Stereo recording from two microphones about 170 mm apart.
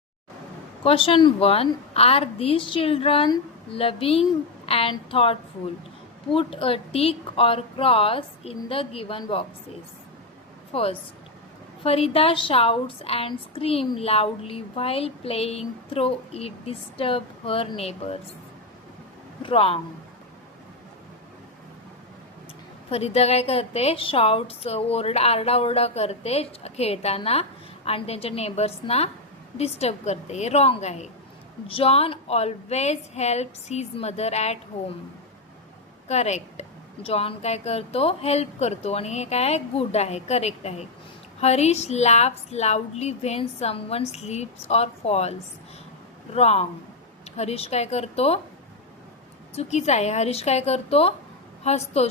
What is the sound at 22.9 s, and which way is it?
A woman's voice, 40° left (ahead or behind).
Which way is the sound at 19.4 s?
35° left (ahead or behind).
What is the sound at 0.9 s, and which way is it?
A woman's voice, 30° left (ahead or behind).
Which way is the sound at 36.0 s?
40° left (ahead or behind).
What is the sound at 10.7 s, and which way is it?
A woman's voice, 35° left (ahead or behind).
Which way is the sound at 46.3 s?
40° left (ahead or behind).